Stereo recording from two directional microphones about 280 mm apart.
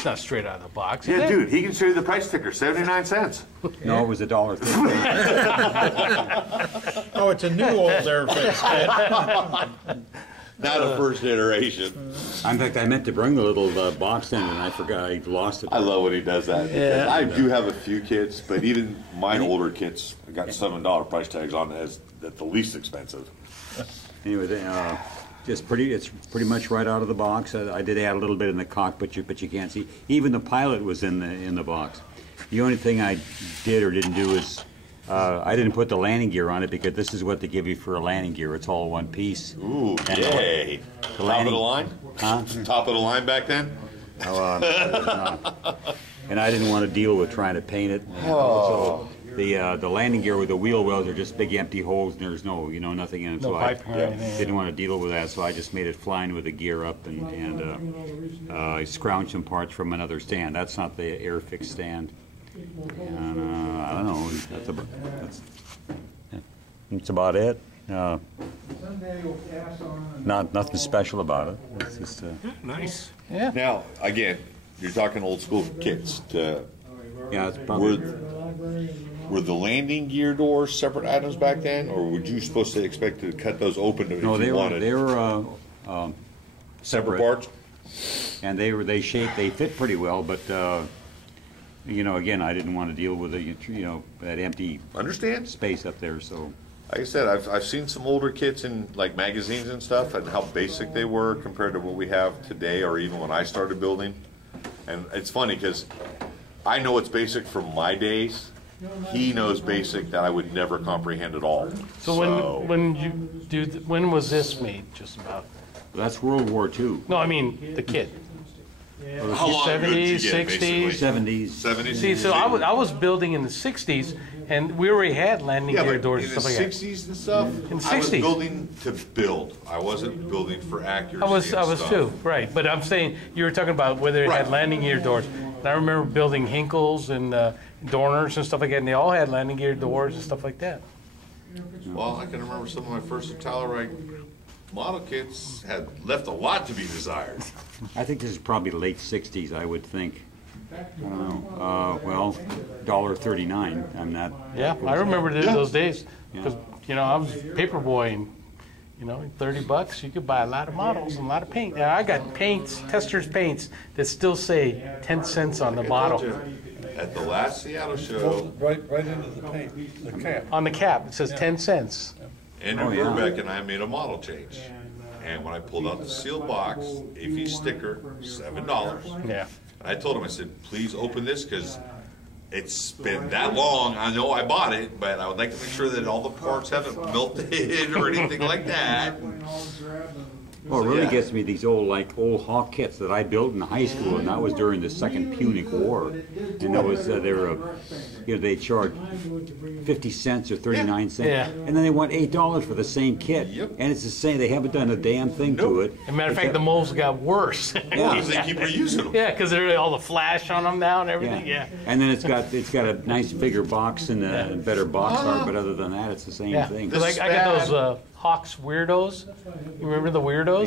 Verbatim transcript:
It's not straight out of the box. Yeah, dude, he can show you the price sticker, seventy-nine cents. No, it was a dollar fifty. Oh, it's a new old Airfix. Not a first iteration. In fact, I meant to bring the little uh, box in, and I forgot. I lost it. I love when he does that. Yeah. I do have a few kits, but even my older kits, I got seven dollar price tags on it as at the least expensive. Anyway, they, uh, just pretty. It's pretty much right out of the box. I, I did add a little bit in the cockpit, but you can't see. Even the pilot was in the in the box. The only thing I did or didn't do is uh, I didn't put the landing gear on it because this is what they give you for a landing gear. It's all one piece. Ooh, and yay! The landing, top of the line? Huh? Top of the line back then? Oh, um, no. And I didn't want to deal with trying to paint it. Oh. So the uh, the landing gear with the wheel wells are just big empty holes, and there's no you know nothing in it. No so pipe I yeah, didn't want to deal with that, so I just made it flying with the gear up, and, and uh, uh, I scrounged some parts from another stand. That's not the Airfix stand. And uh, I don't know. That's about that's, yeah, that's about it. Uh, not nothing special about it. It's just uh, nice. Yeah. Now again, you're talking old school kits. To, yeah, it's probably. Were, were the landing gear doors separate items back then, or were you supposed to expect to cut those open if no, you they wanted? No, they were uh, um, separate, separate parts, and they were they shaped they fit pretty well, but. Uh, You know, again, I didn't want to deal with a, you know, that empty Understand? space up there. So, like I said, I've I've seen some older kits in like magazines and stuff, and how basic they were compared to what we have today, or even when I started building. And it's funny because I know it's basic from my days. He knows basic that I would never comprehend at all. So, so when when you do when was this made? Just about. That's World War Two. No, I mean the kit. How long seventies, sixties, seventies, seventies. See, so I was I was building in the sixties, and we already had landing yeah, gear doors and stuff like that. In the sixties and stuff. In the sixties, I was building to build. I wasn't building for accuracy. I was I was stuff. too, right? But I'm saying you were talking about whether it right. had landing gear doors. And I remember building Hinkles and uh, Dorners and stuff like that, and they all had landing gear doors and stuff like that. Well, I can remember some of my first Telluride model kits had left a lot to be desired. I think this is probably late sixties, I would think. I don't know. Uh, well, one dollar thirty-nine. I'm not. Yeah, I remember yeah. those days because yeah. you know I was paperboy, and you know, thirty bucks you could buy a lot of models and a lot of paint. Now I got paints, Testors paints that still say ten cents on the bottle. At the last Seattle show, right, right into the paint, the cap. On the cap, it says yeah. ten cents. Yeah. Andrew oh, yeah. Verbeck and I made a model change, and when I pulled out the sealed box, A F I sticker, seven dollars. Yeah. And I told him, I said, please open this because it's been that long. I know I bought it, but I would like to make sure that all the parts haven't melted or anything like that. Well, it really yeah. gets me these old, like, old Hawk kits that I built in high school, and that was during the Second Punic War. And that was, uh, they were, uh, you know, they charged fifty cents or thirty-nine cents, yeah. and then they want eight dollars for the same kit. Yep. And it's the same, they haven't done a damn thing nope. to it. As a matter of fact, the molds got worse. Yeah. Because they keep reusing them. Yeah, because they're all the flash on them now and everything, yeah. yeah. And then it's got it's got a nice bigger box and a yeah. better box oh. art, but other than that, it's the same yeah. thing. Like, I got those... Uh, Hawks Weirdos. You remember the Weirdos?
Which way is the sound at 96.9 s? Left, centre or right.
Centre.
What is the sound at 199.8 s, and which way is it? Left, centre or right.
Speech, centre.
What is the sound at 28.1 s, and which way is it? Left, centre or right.
Speech, right.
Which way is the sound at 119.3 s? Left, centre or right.
Centre.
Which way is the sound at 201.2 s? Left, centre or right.
Centre.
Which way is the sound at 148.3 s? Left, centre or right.
Centre.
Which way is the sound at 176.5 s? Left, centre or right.
Centre.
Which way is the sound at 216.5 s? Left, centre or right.
Centre.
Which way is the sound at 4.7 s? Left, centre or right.
Centre.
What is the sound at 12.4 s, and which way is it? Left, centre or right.
Speech, centre.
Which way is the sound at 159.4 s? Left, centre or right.
Centre.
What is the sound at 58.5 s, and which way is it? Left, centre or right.
Speech, centre.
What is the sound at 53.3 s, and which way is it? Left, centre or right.
Speech, centre.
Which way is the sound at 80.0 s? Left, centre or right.
Right.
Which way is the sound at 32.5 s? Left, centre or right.
Centre.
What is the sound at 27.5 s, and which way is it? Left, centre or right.
Speech, centre.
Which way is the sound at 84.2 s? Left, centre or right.
Centre.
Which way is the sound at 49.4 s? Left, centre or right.
Centre.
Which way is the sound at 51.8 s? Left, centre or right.
Right.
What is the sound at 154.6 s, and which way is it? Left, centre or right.
A man's voice, centre.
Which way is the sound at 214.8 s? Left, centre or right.
Centre.